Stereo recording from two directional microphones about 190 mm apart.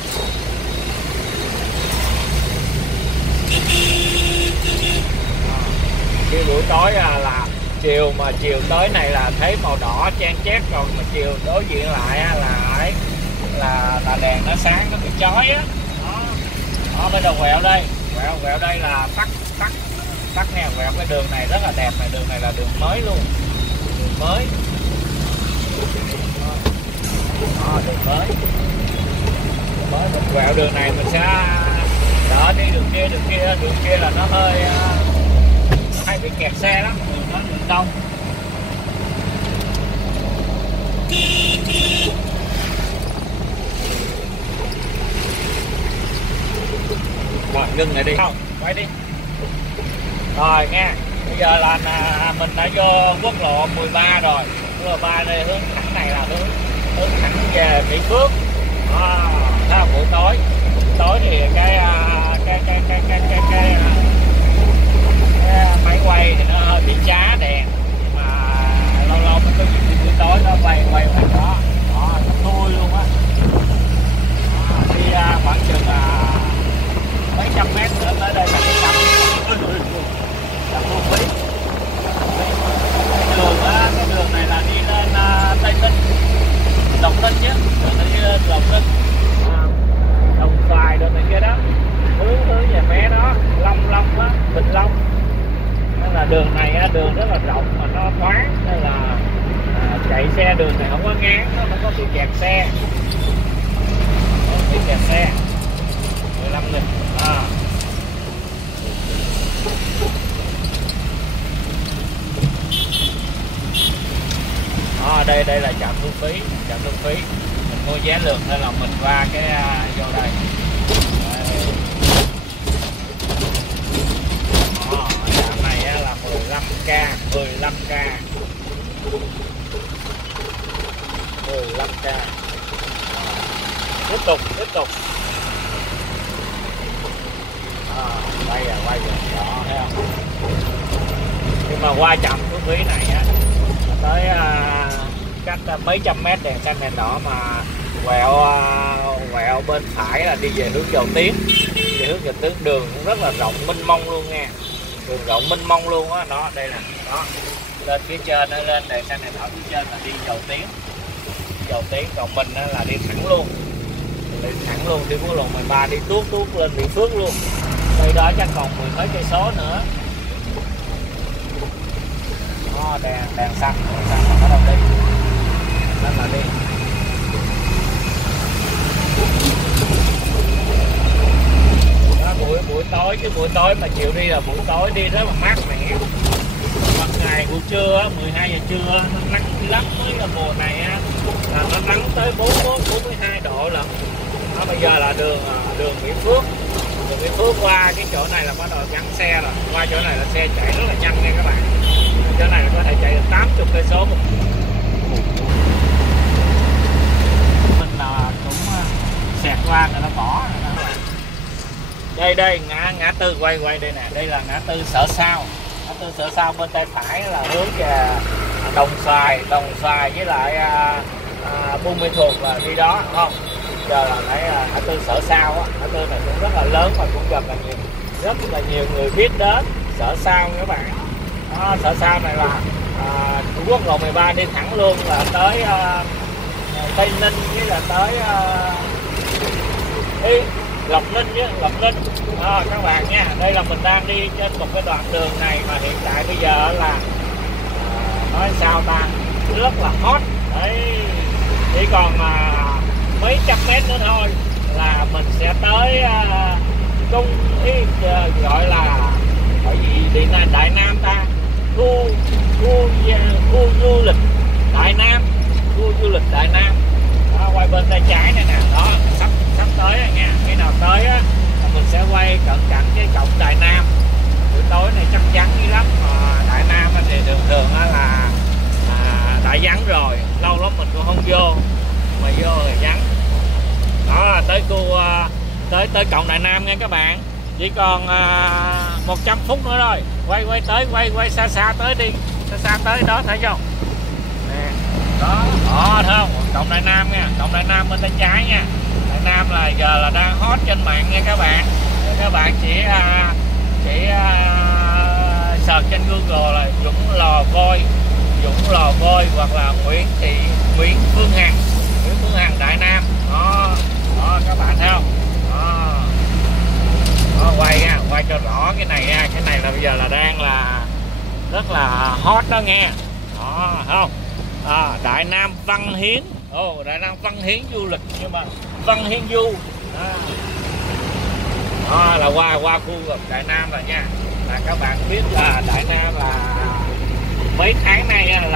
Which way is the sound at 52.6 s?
45° right (ahead or behind).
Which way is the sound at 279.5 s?
50° right (ahead or behind).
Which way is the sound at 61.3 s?
40° right (ahead or behind).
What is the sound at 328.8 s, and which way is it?
Speech, 35° right (ahead or behind).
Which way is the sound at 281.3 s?
50° right (ahead or behind).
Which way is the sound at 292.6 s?
10° right (ahead or behind).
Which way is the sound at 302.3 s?
45° right (ahead or behind).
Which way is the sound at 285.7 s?
50° right (ahead or behind).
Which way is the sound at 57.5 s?
50° right (ahead or behind).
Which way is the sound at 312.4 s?
55° right (ahead or behind).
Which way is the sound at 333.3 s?
60° right (ahead or behind).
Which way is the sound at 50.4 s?
40° right (ahead or behind).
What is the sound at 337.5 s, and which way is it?
Speech, 45° right (ahead or behind).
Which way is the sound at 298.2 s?
35° right (ahead or behind).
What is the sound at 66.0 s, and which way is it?
Speech, 45° right (ahead or behind).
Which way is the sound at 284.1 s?
45° right (ahead or behind).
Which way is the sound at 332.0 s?
35° right (ahead or behind).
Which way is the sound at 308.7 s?
45° right (ahead or behind).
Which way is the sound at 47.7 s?
55° right (ahead or behind).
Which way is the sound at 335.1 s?
40° right (ahead or behind).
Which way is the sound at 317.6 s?
50° right (ahead or behind).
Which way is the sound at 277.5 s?
55° right (ahead or behind).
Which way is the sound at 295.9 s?
30° right (ahead or behind).